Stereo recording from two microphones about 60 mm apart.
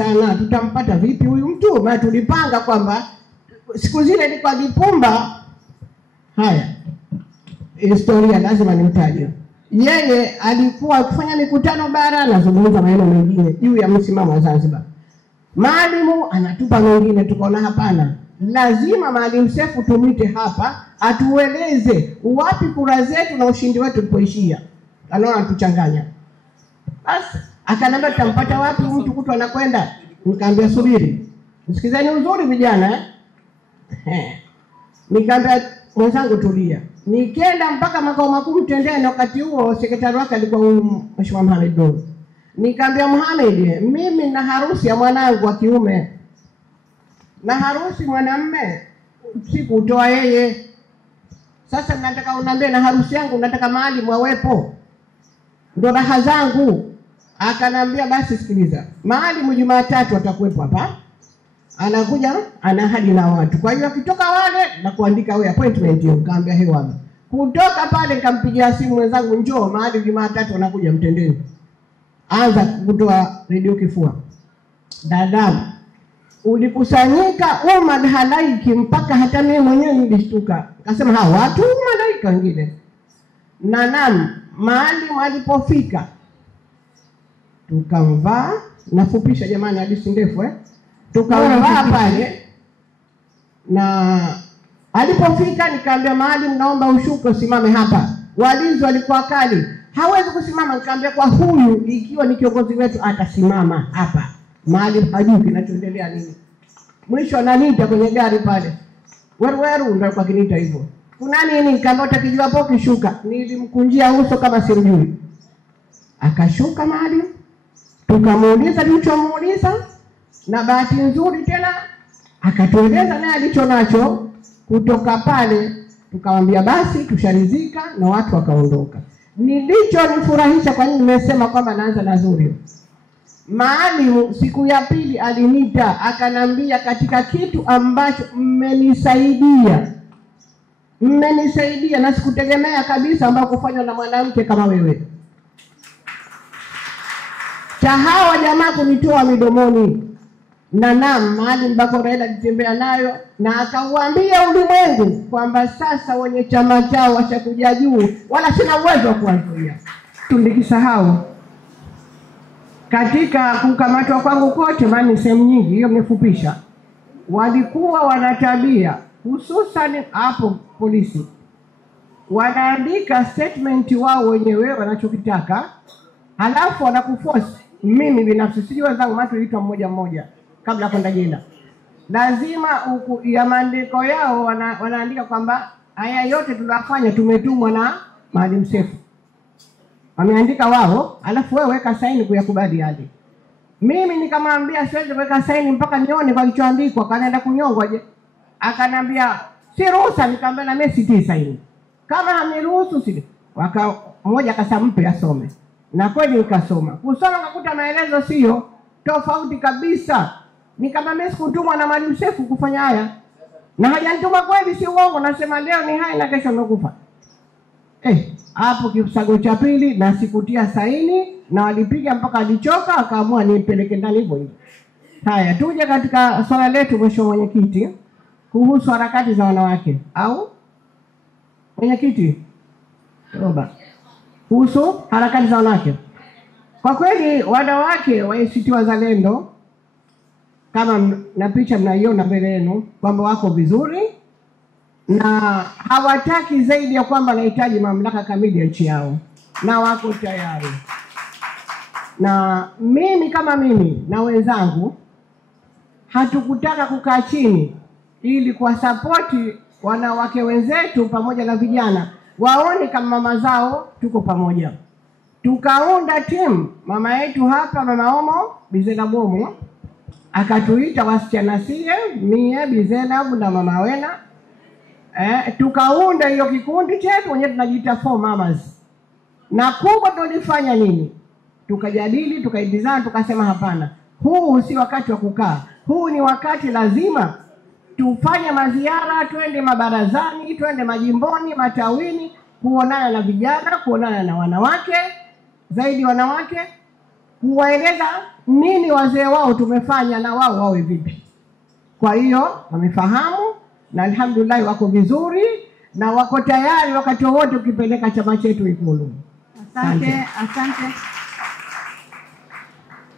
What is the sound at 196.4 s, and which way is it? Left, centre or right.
A woman's voice, centre.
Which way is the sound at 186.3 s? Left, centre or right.
Centre.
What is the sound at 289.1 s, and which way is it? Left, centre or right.
A man's voice, left.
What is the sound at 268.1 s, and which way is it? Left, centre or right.
Speech, centre.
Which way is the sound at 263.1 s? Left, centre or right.
Left.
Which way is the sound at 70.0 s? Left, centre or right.
Left.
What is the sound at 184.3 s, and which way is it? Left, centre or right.
A woman's voice, centre.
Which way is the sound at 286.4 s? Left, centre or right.
Left.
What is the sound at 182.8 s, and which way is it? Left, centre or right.
A woman's voice, centre.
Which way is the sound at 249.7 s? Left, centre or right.
Centre.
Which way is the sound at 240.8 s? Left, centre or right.
Centre.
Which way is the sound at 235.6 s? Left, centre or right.
Centre.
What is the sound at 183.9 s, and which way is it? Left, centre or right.
Speech, left.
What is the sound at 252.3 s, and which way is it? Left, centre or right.
A man's voice, centre.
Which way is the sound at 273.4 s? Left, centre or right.
Centre.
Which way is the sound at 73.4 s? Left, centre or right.
Left.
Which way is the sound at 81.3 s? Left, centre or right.
Centre.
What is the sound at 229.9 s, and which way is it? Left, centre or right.
Speech, left.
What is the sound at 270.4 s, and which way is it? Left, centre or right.
A woman's voice, centre.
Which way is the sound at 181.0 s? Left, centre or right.
Left.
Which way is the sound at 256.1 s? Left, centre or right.
Centre.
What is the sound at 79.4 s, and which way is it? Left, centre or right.
Speech, left.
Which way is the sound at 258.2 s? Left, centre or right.
Left.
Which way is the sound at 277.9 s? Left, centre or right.
Centre.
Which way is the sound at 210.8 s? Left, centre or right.
Left.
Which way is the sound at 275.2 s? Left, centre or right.
Left.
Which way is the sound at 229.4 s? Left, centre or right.
Left.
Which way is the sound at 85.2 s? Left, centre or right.
Centre.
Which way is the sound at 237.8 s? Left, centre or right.
Left.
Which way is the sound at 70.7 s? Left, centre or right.
Left.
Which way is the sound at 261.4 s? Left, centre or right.
Left.